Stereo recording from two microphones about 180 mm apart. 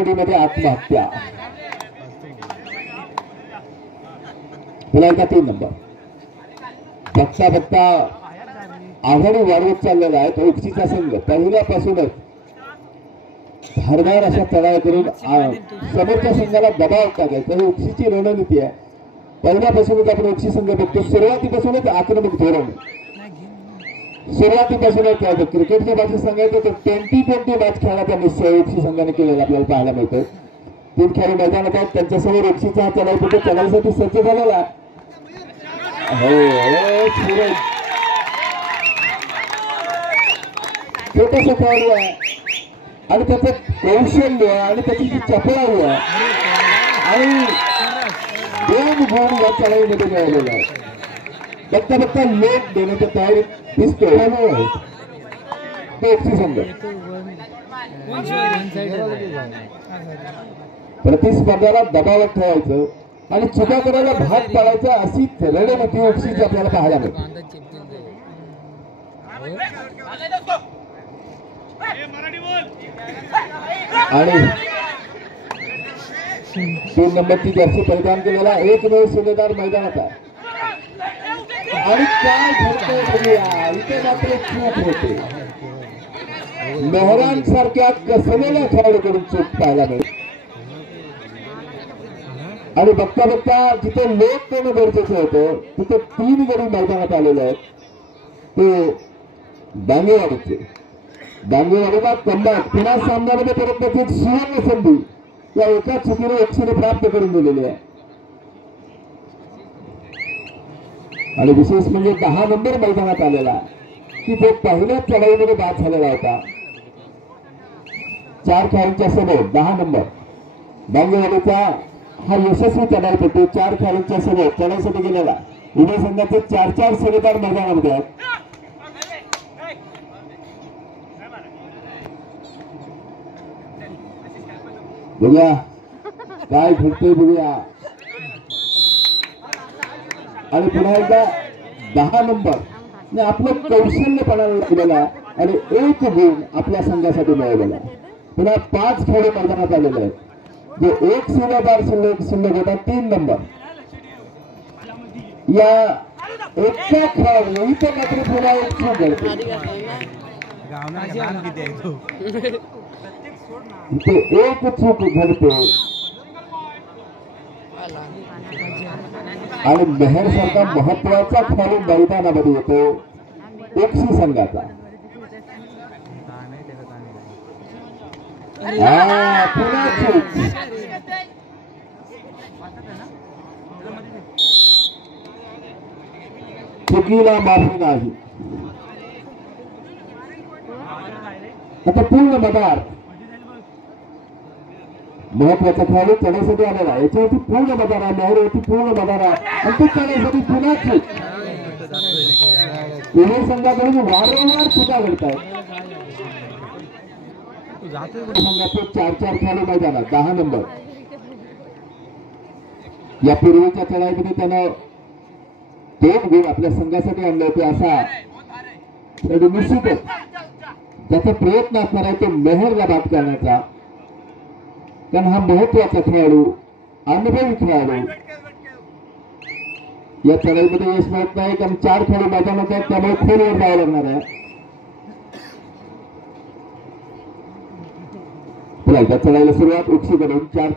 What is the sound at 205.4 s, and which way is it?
Run, 45° left (ahead or behind).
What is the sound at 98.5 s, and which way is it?
A man's voice, 55° right (ahead or behind).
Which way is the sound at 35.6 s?
90° left.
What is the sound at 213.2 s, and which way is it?
Speech, 50° right (ahead or behind).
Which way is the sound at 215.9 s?
50° right (ahead or behind).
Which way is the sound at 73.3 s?
20° left (ahead or behind).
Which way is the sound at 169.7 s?
50° right (ahead or behind).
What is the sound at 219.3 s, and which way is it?
A man's voice, 55° right (ahead or behind).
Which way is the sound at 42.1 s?
90° left.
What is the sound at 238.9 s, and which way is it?
A man's voice, 55° right (ahead or behind).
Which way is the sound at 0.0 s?
50° right (ahead or behind).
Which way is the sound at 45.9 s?
85° left.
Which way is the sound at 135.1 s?
55° right (ahead or behind).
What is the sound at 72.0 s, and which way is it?
Speech, 80° left.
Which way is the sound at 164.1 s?
55° right (ahead or behind).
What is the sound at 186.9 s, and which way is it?
Speech, 45° right (ahead or behind).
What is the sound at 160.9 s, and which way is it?
Speech, 80° left.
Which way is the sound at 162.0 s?
55° left (ahead or behind).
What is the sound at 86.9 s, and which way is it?
A man's voice, 55° right (ahead or behind).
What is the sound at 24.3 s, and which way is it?
A man's voice, 50° right (ahead or behind).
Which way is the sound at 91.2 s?
70° left (ahead or behind).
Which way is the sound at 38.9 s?
80° left.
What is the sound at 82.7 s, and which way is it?
Speech, 30° right (ahead or behind).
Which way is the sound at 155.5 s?
55° right (ahead or behind).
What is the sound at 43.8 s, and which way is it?
A man's voice, 55° right (ahead or behind).